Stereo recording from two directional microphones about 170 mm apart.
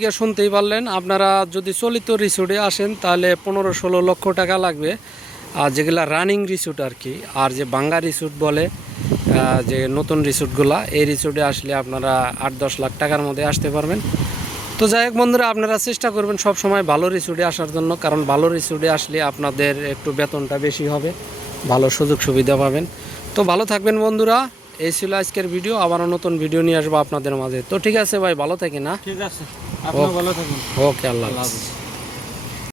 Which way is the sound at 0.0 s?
5° right (ahead or behind).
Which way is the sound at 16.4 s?
5° right (ahead or behind).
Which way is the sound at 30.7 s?
Centre (ahead or behind).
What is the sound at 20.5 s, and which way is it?
Speech, 20° left (ahead or behind).